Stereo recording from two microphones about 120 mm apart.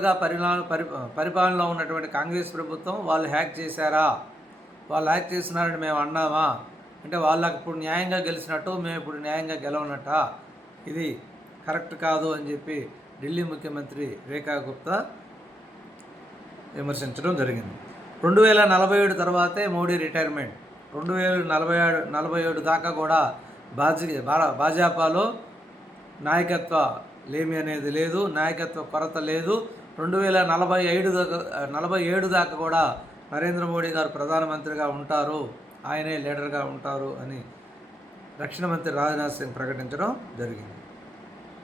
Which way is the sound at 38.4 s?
15° right (ahead or behind).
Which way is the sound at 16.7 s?
15° right (ahead or behind).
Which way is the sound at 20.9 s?
20° right (ahead or behind).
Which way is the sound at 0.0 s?
15° right (ahead or behind).